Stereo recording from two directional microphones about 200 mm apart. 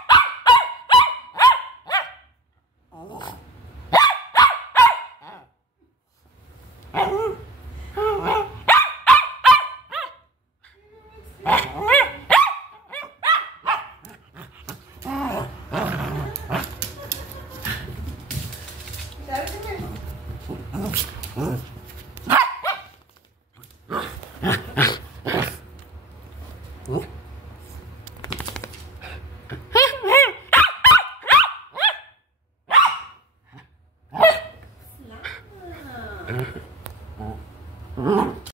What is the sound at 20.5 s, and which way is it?
Dog, 20° right (ahead or behind).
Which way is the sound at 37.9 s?
15° right (ahead or behind).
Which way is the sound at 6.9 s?
15° left (ahead or behind).